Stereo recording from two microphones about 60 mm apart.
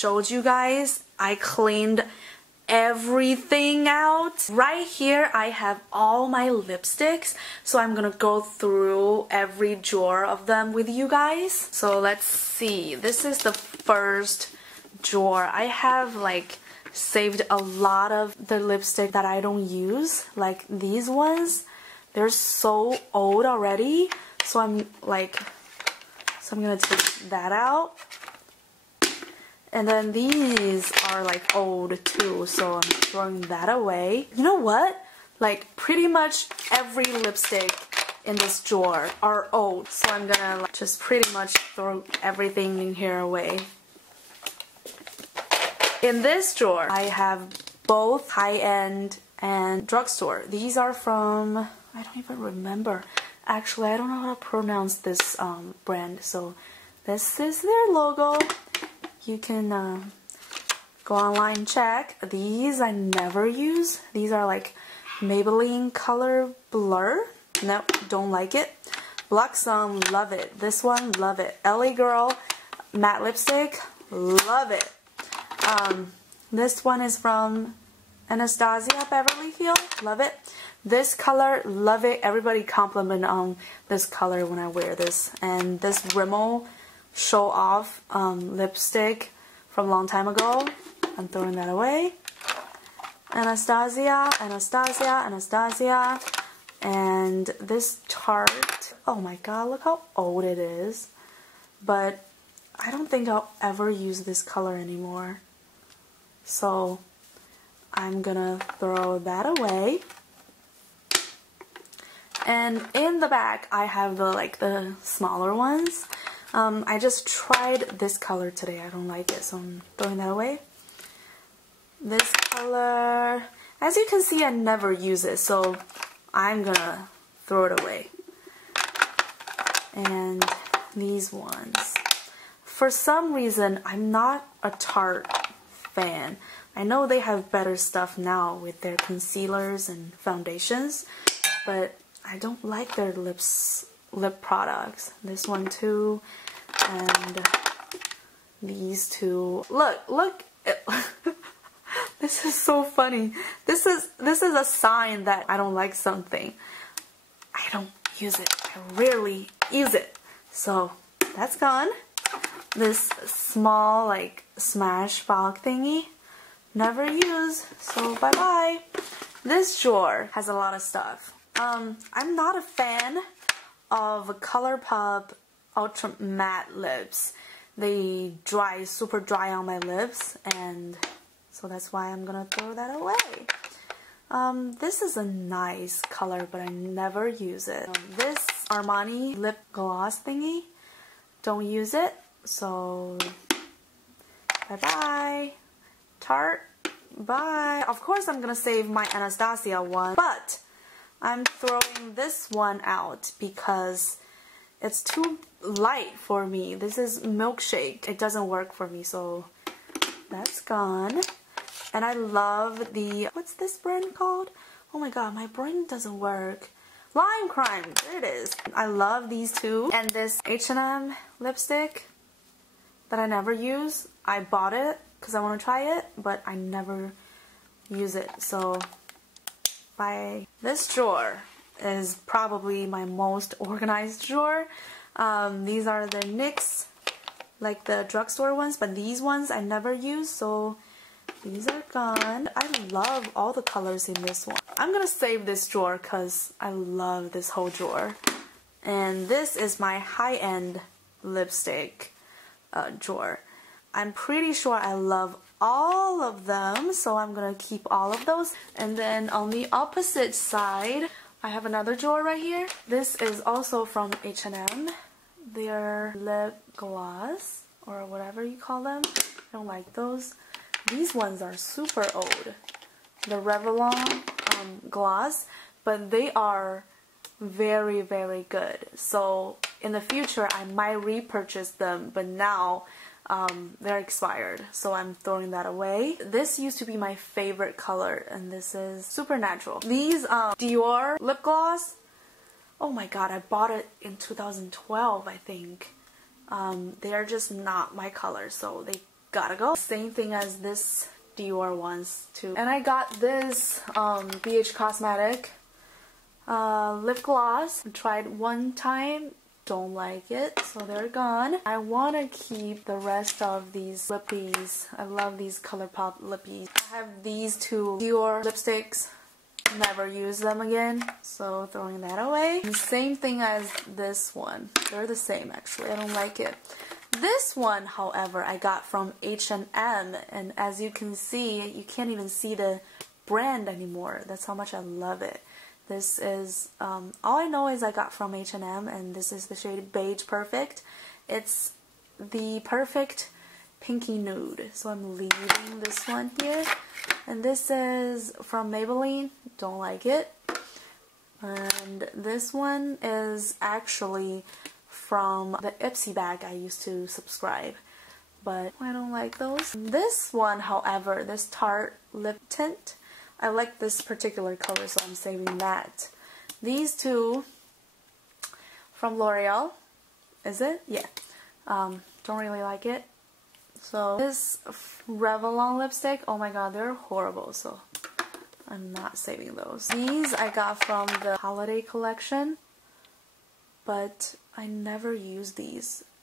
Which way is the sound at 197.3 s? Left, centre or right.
Left.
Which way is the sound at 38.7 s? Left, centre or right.
Left.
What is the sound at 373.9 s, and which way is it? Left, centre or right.
Speech, right.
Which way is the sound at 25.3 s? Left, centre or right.
Centre.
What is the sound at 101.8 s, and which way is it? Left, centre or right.
Speech, left.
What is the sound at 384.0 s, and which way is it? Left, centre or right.
Speech, right.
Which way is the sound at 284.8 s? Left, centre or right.
Right.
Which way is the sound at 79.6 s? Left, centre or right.
Left.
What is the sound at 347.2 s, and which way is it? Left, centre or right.
A woman's voice, right.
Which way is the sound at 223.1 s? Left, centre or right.
Left.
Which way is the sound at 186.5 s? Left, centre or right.
Left.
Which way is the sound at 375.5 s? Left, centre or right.
Right.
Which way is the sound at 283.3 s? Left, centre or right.
Right.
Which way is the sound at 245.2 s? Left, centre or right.
Left.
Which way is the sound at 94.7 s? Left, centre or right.
Left.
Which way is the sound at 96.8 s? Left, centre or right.
Left.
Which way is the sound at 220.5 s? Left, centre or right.
Left.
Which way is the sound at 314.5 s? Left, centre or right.
Centre.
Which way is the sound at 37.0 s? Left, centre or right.
Left.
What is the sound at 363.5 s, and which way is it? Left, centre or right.
Speech, right.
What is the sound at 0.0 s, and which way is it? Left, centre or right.
Speech, centre.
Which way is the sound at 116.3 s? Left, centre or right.
Left.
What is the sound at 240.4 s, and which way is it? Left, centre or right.
Speech, left.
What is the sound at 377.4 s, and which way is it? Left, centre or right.
Speech, right.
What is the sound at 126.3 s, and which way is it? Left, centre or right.
Speech, left.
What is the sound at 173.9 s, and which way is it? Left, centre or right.
Speech, left.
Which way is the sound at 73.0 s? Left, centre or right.
Left.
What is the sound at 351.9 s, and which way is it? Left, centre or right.
A woman's voice, right.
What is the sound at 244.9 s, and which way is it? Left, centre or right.
Speech, left.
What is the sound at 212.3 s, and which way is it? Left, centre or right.
A woman's voice, left.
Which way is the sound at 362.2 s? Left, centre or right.
Right.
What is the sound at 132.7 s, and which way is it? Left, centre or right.
Speech, left.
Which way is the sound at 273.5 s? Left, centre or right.
Centre.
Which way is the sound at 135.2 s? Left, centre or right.
Centre.